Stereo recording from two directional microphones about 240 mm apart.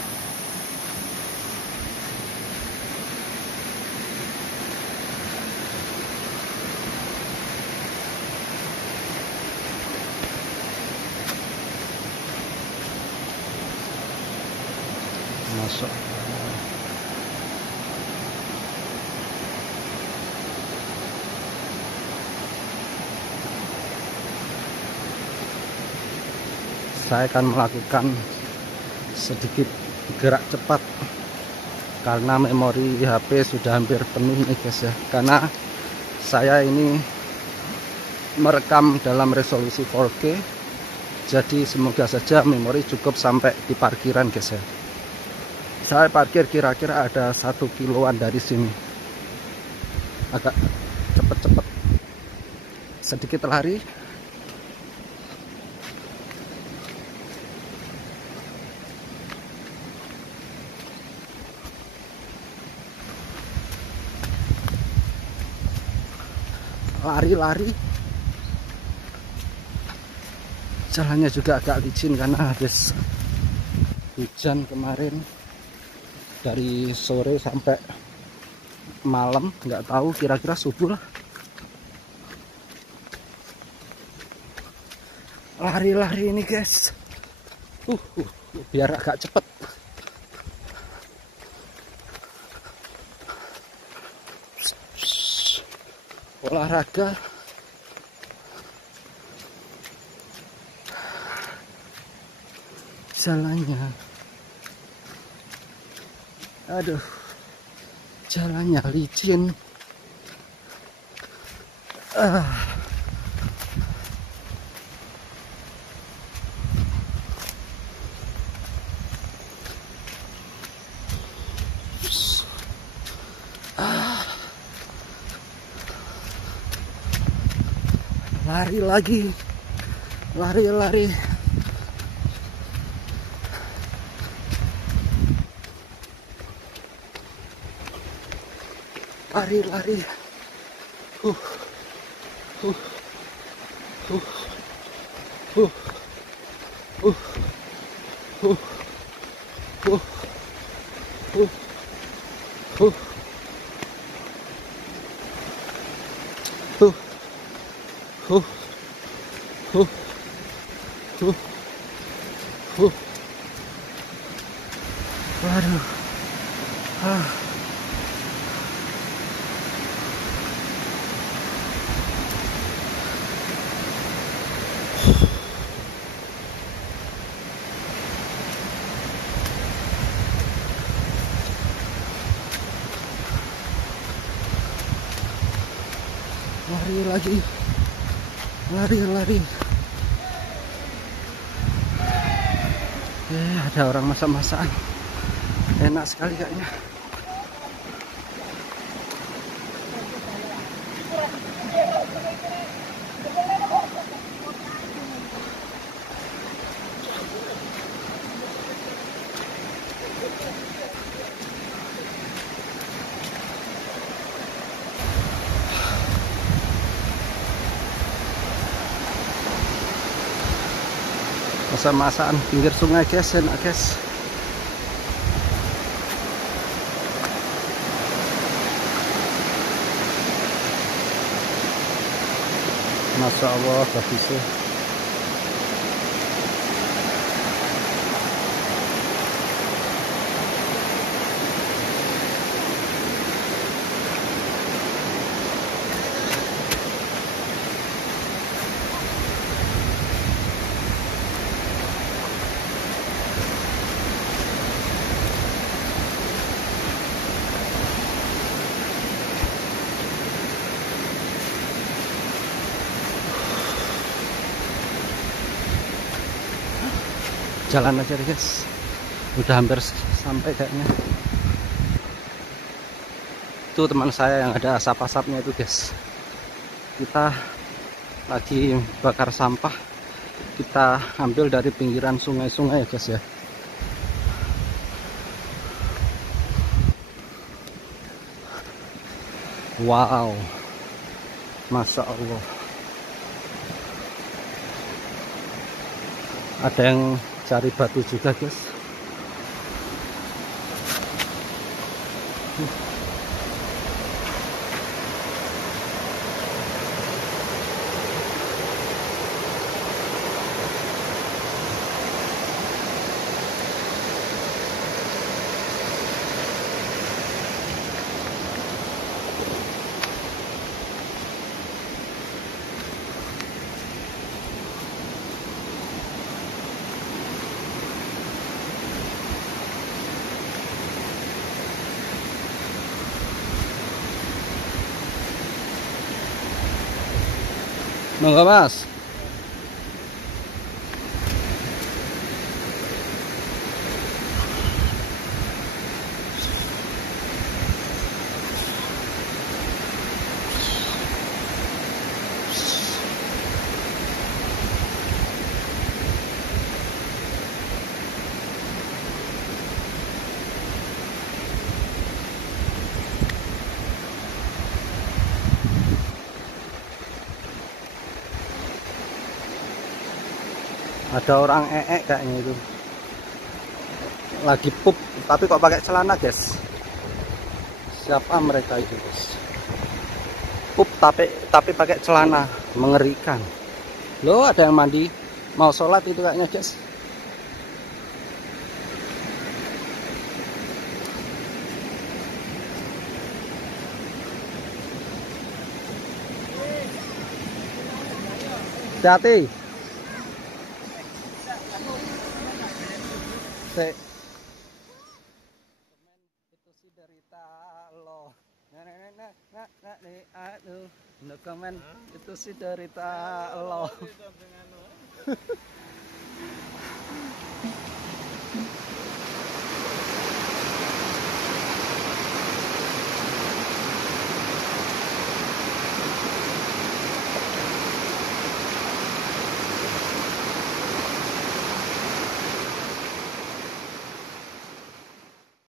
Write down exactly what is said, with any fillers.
Masuk. Saya akan melakukan sedikit gerak cepat karena memori H P sudah hampir penuh nih guys ya, karena saya ini merekam dalam resolusi four K, jadi semoga saja memori cukup sampai di parkiran guys ya. Saya parkir kira-kira ada satu kiloan dari sini, agak cepet-cepet, sedikit lari. Lari-lari, jalannya juga agak licin karena habis hujan kemarin dari sore sampai malam, nggak tahu kira-kira subuh lah. Lari-lari ini guys, uh, uh, biar agak cepet. Olahraga jalannya, aduh, jalannya licin. Ah. Lari lagi, lari-lari. Lari-lari. Uh. Uh. Uh. Uh. Uh. Uh. Uh. Uh. Uh. Uh. Huh, huh, huh, huh. Waduh, ah. Lari lagi. Lari-lari. Eh, ada orang masak-masakan. Enak sekali kayaknya. Masak-masakan pinggir sungai guys, enak guys. Masya Allah, bagusnya. Jalan aja deh guys, udah hampir sampai kayaknya. Itu teman saya yang ada asap-asapnya itu guys. Kita lagi bakar sampah, kita ambil dari pinggiran sungai-sungai ya guys ya. Wow, Masya Allah. Ada yang cari batu juga guys. Monggo Mas. Ada orang ee kayaknya itu lagi pup, tapi kok pakai celana guys. Siapa mereka itu guys? Pup tapi tapi pakai celana, mengerikan. Loh, ada yang mandi mau sholat itu kayaknya guys. Hati-hati. Itu si derita lo, no comment. Itu si derita lo.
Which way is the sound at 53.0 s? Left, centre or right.
Centre.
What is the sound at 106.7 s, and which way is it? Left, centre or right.
Speech, centre.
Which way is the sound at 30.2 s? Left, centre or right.
Centre.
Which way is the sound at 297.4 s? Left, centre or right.
Centre.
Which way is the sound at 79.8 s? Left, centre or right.
Centre.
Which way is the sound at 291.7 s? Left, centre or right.
Centre.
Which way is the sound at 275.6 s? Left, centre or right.
Centre.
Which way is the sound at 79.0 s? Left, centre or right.
Left.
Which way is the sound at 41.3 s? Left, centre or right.
Centre.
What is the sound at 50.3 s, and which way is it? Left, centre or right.
Speech, centre.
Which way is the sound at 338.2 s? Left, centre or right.
Left.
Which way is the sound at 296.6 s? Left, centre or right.
Centre.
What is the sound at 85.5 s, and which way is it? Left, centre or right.
Speech, centre.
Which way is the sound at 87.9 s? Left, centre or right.
Left.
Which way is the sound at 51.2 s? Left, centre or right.
Centre.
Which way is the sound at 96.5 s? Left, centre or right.
Left.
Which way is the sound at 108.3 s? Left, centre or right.
Centre.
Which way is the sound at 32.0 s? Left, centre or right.
Centre.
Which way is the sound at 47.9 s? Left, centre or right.
Centre.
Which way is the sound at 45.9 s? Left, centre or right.
Centre.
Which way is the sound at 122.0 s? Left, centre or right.
Centre.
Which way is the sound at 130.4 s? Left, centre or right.
Centre.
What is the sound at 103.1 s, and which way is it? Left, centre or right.
Speech, centre.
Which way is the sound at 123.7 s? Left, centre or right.
Centre.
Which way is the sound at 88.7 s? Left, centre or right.
Centre.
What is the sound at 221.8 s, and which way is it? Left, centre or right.
Speech, centre.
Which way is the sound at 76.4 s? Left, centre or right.
Left.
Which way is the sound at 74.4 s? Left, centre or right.
Left.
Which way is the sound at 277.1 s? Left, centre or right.
Centre.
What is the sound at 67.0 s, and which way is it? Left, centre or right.
Speech, centre.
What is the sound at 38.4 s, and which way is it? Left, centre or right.
Speech, centre.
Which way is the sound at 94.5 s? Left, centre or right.
Centre.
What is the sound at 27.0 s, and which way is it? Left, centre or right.
Speech, centre.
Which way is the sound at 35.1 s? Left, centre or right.
Centre.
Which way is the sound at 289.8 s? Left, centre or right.
Centre.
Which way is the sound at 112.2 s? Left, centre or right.
Centre.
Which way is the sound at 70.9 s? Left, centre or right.
Centre.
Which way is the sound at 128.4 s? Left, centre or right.
Centre.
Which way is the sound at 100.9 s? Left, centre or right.
Centre.